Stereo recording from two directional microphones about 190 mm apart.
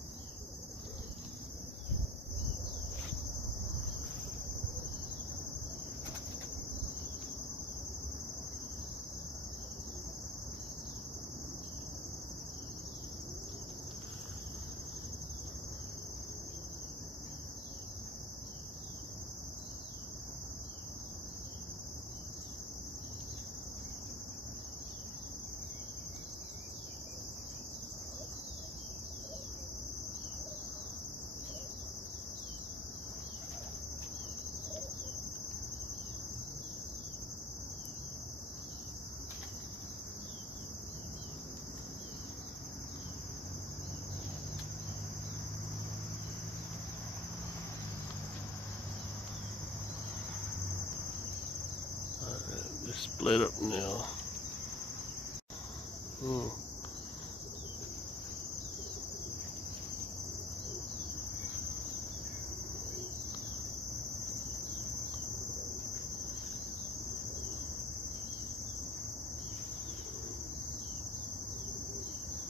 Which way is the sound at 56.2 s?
20° left (ahead or behind).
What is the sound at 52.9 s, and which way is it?
Cricket, centre (ahead or behind).